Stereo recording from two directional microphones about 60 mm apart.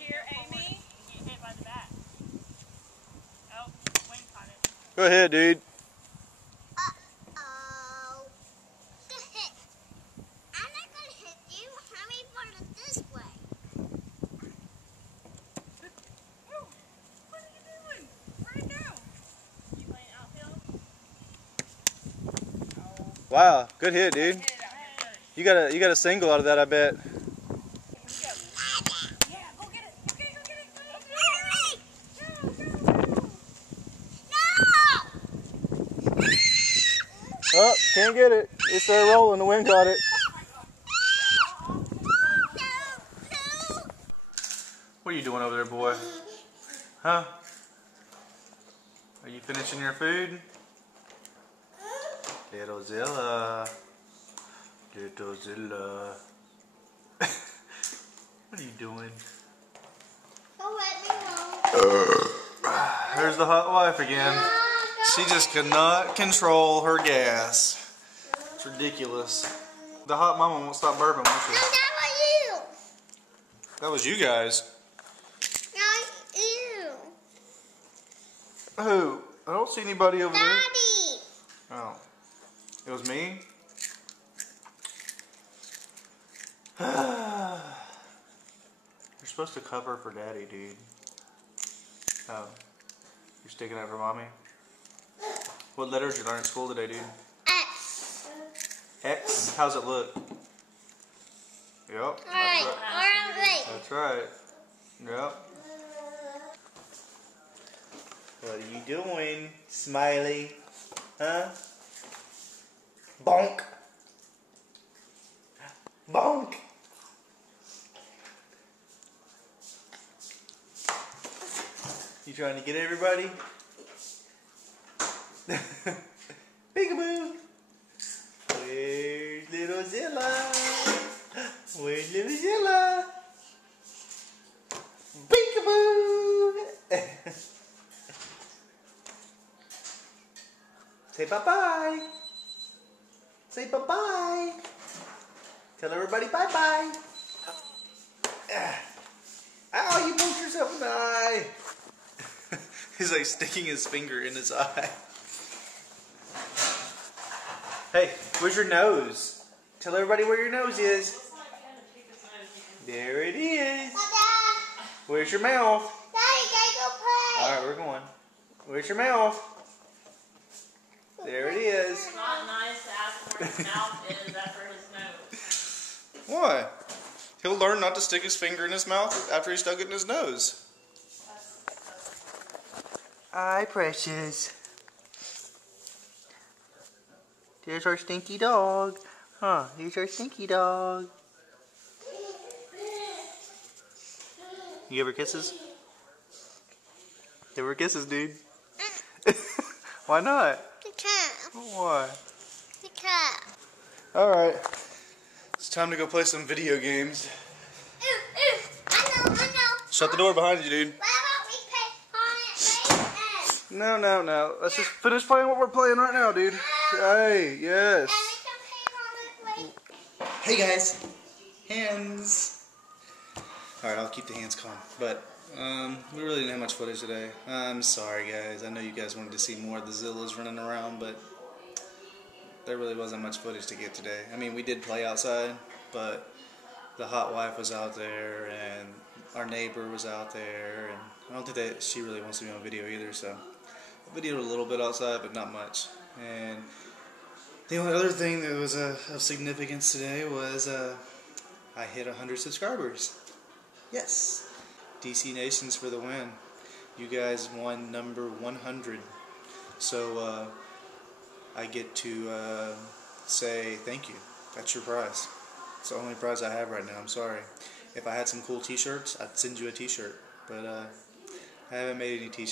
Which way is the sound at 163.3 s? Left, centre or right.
Left.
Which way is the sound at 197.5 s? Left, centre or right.
Centre.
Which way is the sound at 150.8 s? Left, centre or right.
Left.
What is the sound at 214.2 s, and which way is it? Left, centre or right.
Speech, left.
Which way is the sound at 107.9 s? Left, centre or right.
Centre.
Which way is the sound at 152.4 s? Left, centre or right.
Centre.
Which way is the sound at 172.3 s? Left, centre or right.
Centre.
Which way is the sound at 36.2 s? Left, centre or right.
Centre.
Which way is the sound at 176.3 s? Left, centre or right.
Centre.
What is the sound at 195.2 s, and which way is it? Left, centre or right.
Speech, centre.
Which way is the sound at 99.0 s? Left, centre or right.
Centre.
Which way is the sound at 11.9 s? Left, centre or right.
Centre.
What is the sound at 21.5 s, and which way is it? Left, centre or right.
Chop, centre.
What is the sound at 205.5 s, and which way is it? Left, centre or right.
Speech, centre.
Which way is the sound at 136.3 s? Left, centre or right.
Left.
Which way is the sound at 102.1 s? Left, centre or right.
Centre.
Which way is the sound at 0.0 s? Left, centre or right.
Left.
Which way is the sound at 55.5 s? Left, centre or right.
Centre.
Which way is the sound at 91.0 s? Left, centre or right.
Centre.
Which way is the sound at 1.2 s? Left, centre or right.
Centre.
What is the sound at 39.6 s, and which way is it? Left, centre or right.
Speech, centre.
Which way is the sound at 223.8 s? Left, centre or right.
Centre.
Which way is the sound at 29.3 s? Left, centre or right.
Left.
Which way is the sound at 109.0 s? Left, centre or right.
Left.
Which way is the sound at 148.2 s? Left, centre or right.
Centre.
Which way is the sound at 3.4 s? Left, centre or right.
Centre.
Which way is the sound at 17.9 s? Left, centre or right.
Left.